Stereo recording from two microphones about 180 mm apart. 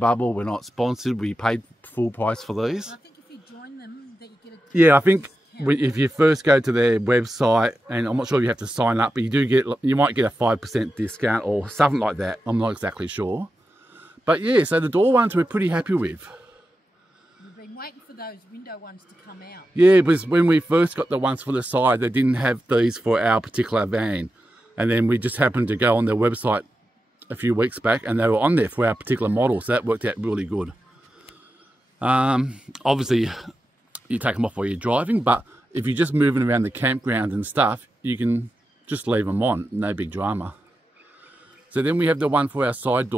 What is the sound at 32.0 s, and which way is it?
Speech, 5° right (ahead or behind).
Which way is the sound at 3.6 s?
65° left (ahead or behind).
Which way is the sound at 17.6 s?
55° left (ahead or behind).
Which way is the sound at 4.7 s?
10° right (ahead or behind).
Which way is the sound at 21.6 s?
10° right (ahead or behind).